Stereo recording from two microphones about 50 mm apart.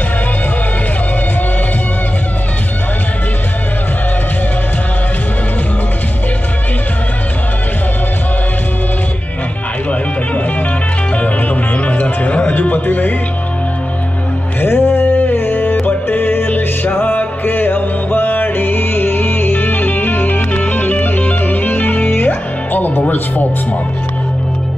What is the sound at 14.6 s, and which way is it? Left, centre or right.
Music, left.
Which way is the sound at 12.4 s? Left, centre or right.
Left.